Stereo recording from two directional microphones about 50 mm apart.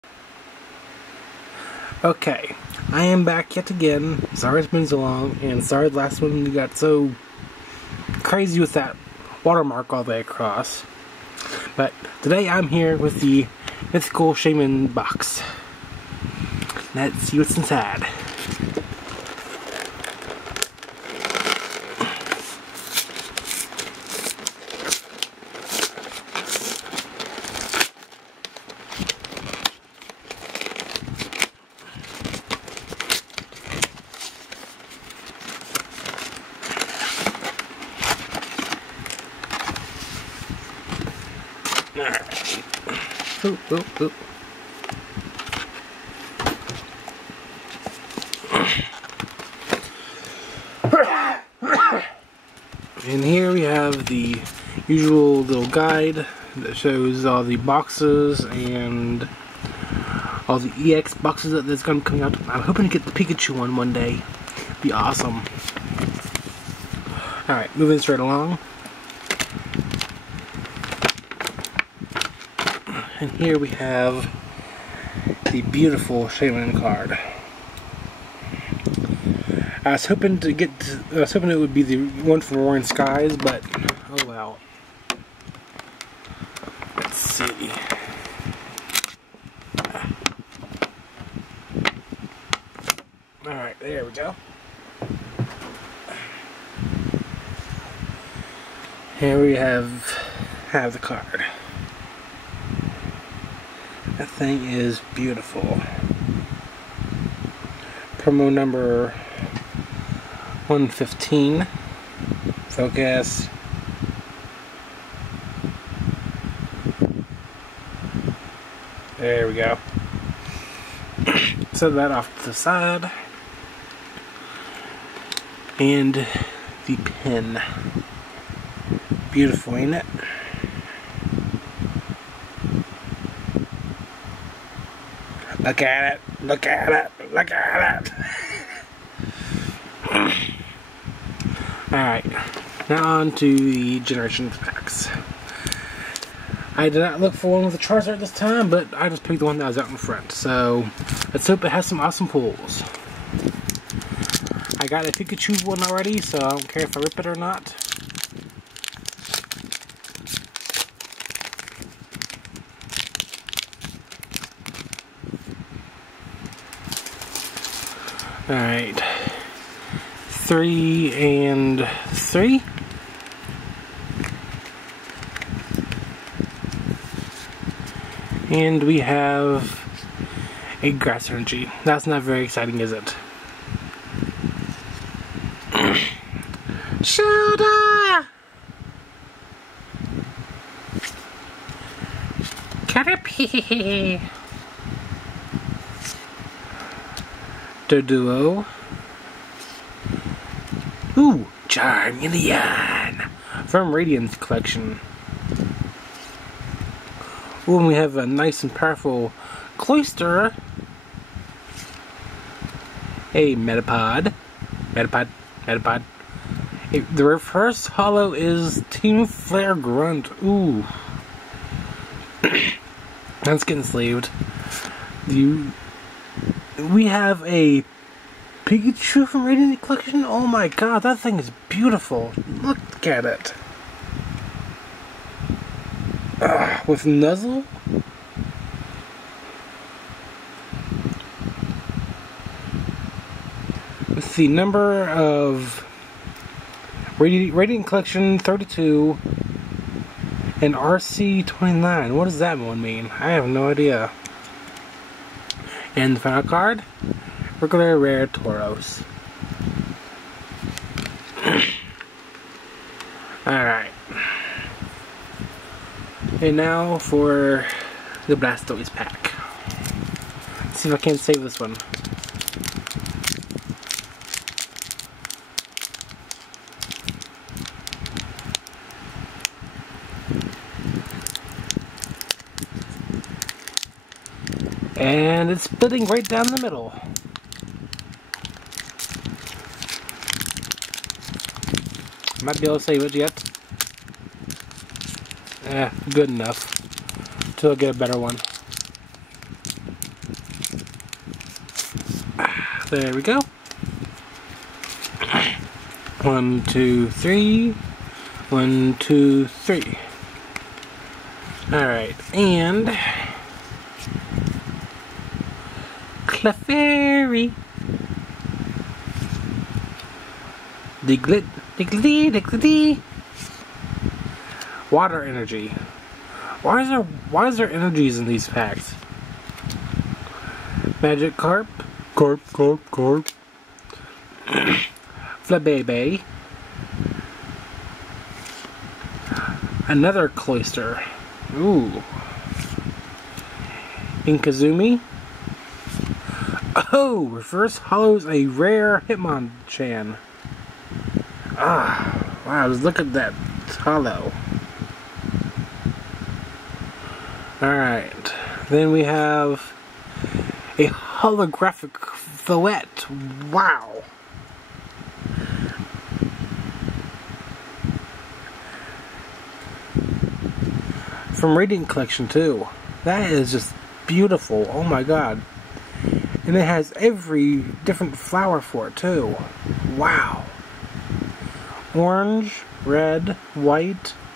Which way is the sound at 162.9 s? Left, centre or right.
Centre.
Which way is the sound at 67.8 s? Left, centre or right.
Left.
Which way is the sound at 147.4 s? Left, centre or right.
Left.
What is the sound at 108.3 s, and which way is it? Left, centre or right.
Speech, centre.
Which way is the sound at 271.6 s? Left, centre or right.
Left.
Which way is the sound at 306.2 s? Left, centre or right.
Centre.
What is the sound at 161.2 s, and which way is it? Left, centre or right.
Crumpling, centre.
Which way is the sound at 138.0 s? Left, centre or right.
Centre.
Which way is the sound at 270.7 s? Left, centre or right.
Left.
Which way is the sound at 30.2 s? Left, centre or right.
Centre.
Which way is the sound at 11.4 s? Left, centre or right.
Left.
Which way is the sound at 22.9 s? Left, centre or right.
Centre.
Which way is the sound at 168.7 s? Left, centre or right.
Centre.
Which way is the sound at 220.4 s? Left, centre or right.
Left.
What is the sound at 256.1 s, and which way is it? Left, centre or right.
Speech, left.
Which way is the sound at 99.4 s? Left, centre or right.
Centre.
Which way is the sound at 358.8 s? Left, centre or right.
Left.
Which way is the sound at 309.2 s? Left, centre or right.
Left.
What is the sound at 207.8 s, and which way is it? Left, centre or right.
Speech, left.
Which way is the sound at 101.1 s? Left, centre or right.
Centre.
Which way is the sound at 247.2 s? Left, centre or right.
Left.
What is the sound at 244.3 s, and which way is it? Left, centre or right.
Speech, left.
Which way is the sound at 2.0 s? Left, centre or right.
Left.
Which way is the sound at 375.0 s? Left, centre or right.
Centre.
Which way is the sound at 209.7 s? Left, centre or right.
Left.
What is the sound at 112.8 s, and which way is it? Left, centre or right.
Speech, centre.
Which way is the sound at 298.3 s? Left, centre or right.
Centre.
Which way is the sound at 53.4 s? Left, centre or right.
Centre.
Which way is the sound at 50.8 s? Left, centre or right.
Right.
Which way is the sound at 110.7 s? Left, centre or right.
Centre.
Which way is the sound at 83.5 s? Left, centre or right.
Centre.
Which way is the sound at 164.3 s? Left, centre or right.
Centre.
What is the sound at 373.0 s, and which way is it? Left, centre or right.
Speech, centre.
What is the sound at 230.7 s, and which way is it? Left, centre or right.
Speech, left.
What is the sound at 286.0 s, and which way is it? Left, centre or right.
Speech, centre.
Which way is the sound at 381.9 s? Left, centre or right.
Left.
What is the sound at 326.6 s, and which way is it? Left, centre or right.
Speech, left.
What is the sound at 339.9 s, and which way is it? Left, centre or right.
Speech, left.